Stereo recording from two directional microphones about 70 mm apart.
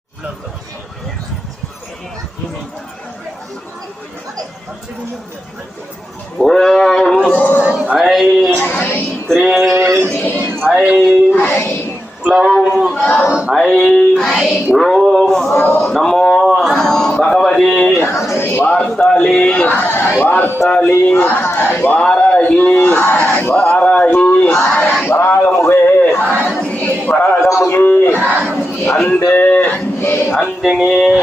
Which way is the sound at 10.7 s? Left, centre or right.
Centre.